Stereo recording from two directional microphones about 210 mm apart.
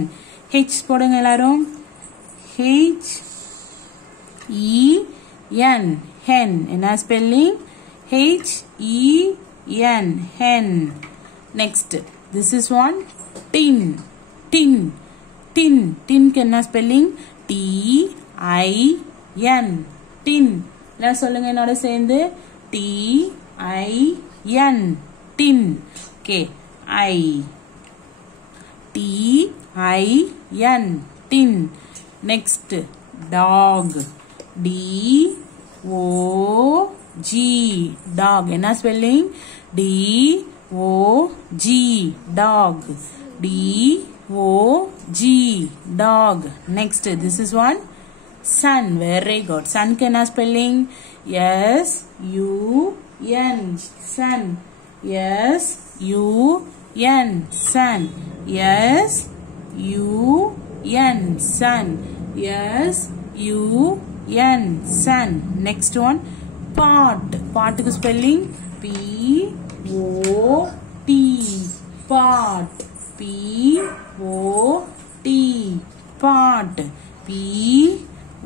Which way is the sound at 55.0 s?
50° left (ahead or behind).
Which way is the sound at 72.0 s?
45° left (ahead or behind).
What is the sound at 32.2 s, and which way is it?
A woman's voice, 55° left (ahead or behind).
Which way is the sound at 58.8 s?
50° left (ahead or behind).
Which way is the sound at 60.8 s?
55° left (ahead or behind).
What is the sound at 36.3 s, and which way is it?
A woman's voice, 50° left (ahead or behind).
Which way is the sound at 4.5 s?
50° left (ahead or behind).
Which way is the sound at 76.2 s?
55° left (ahead or behind).